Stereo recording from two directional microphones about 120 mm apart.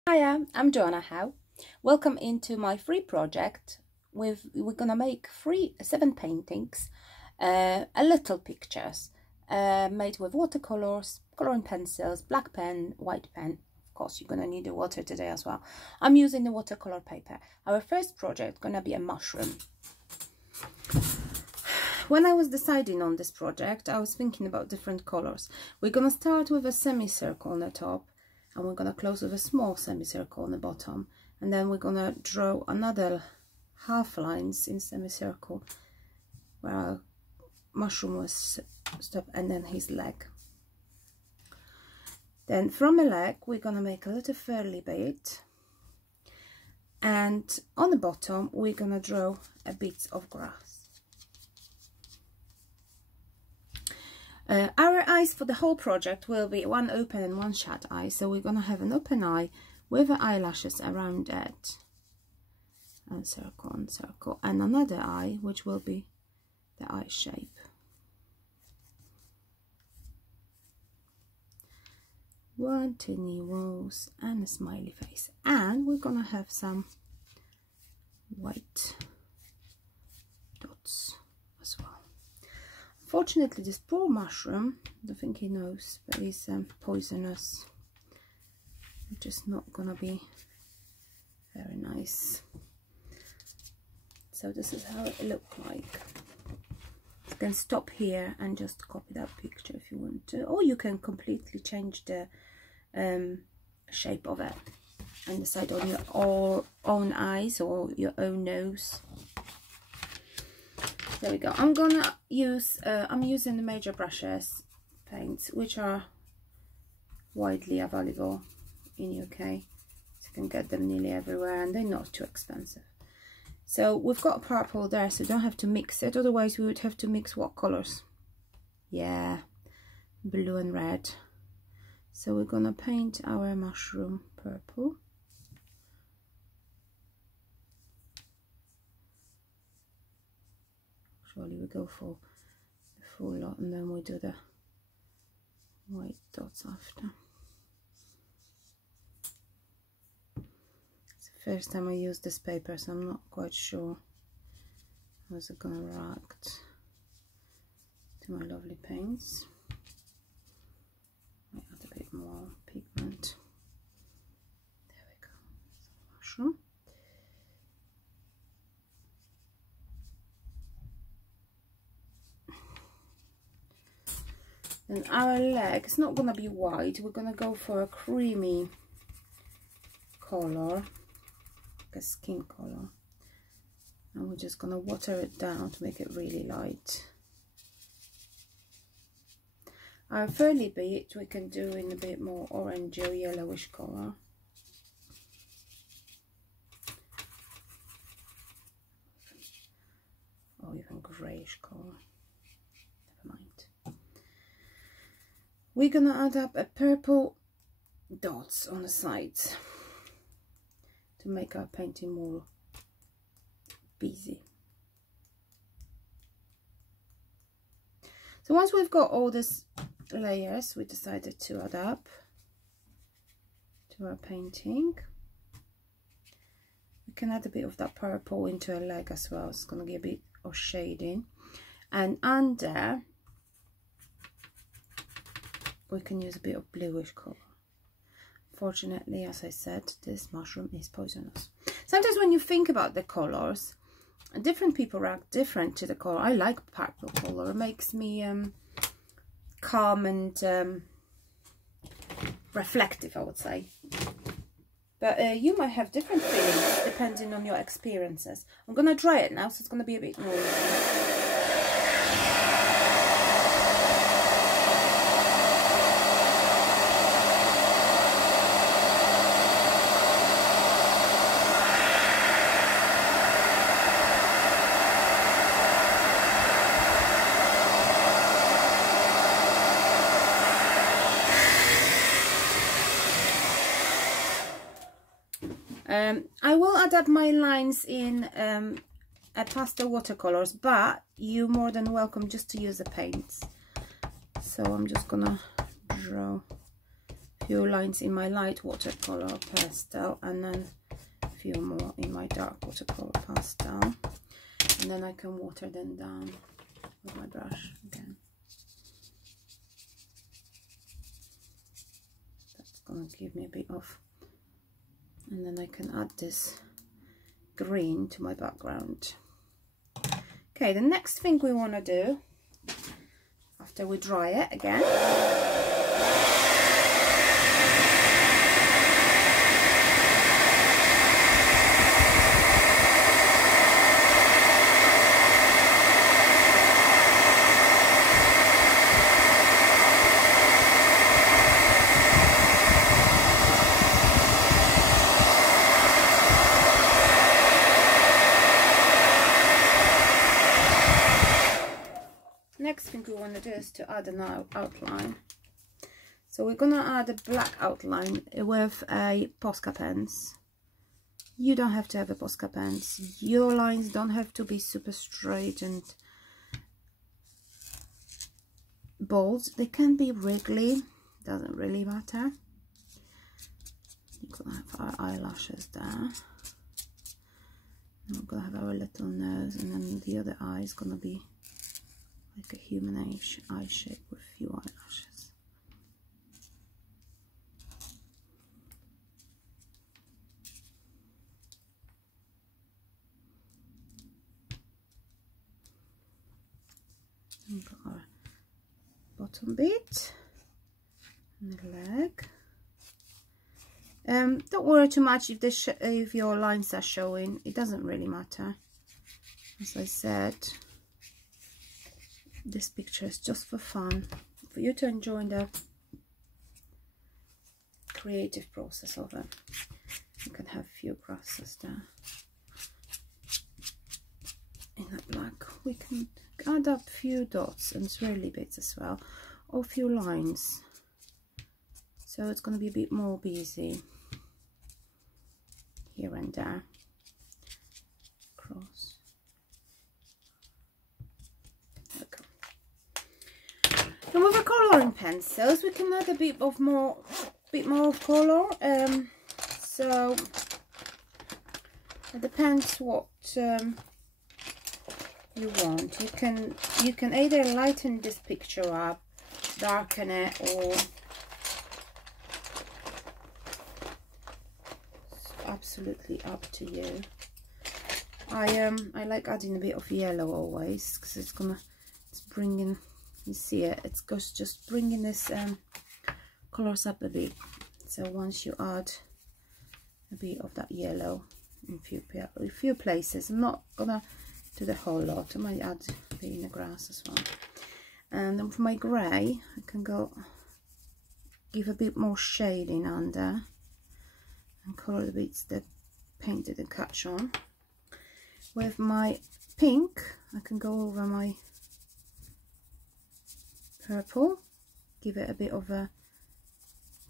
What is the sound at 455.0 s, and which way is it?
Speech, 10° right (ahead or behind).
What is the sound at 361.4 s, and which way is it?
Speech, 30° right (ahead or behind).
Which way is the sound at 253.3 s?
Centre (ahead or behind).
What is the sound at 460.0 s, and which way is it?
Speech, 20° right (ahead or behind).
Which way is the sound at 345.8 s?
20° left (ahead or behind).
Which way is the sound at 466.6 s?
10° right (ahead or behind).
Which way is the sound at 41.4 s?
30° right (ahead or behind).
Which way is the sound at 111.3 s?
10° right (ahead or behind).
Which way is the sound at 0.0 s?
10° right (ahead or behind).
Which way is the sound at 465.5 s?
30° right (ahead or behind).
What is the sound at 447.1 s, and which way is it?
Zipper, centre (ahead or behind).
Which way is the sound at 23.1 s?
30° right (ahead or behind).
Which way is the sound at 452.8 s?
15° right (ahead or behind).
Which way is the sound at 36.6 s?
35° right (ahead or behind).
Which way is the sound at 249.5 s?
25° right (ahead or behind).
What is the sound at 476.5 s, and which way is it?
Speech, 35° right (ahead or behind).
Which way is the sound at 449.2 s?
Centre (ahead or behind).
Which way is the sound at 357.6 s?
25° right (ahead or behind).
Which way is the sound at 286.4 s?
30° right (ahead or behind).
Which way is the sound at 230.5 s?
25° right (ahead or behind).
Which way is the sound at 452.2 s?
20° right (ahead or behind).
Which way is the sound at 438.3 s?
15° right (ahead or behind).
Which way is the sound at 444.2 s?
15° right (ahead or behind).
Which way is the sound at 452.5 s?
Centre (ahead or behind).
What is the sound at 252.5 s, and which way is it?
Speech, 20° right (ahead or behind).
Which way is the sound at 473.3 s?
25° right (ahead or behind).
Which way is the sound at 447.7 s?
Centre (ahead or behind).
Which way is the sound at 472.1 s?
25° right (ahead or behind).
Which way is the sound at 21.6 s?
25° right (ahead or behind).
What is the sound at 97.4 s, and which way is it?
Speech, 20° right (ahead or behind).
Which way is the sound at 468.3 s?
25° right (ahead or behind).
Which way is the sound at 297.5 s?
35° right (ahead or behind).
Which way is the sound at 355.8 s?
25° right (ahead or behind).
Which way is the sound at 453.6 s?
Centre (ahead or behind).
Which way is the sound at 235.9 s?
25° right (ahead or behind).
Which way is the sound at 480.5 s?
25° right (ahead or behind).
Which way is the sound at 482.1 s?
20° right (ahead or behind).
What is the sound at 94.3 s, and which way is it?
Speech, 30° right (ahead or behind).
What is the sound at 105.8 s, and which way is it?
Speech, centre (ahead or behind).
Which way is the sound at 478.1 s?
25° right (ahead or behind).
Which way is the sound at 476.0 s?
30° right (ahead or behind).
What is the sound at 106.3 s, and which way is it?
Speech, 15° right (ahead or behind).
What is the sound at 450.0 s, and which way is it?
Crumpling, 5° right (ahead or behind).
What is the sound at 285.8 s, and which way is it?
Speech, 5° right (ahead or behind).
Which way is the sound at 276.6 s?
15° left (ahead or behind).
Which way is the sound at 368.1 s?
25° left (ahead or behind).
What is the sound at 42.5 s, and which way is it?
Speech, 25° right (ahead or behind).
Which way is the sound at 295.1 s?
40° right (ahead or behind).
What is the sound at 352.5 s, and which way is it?
Speech, 10° right (ahead or behind).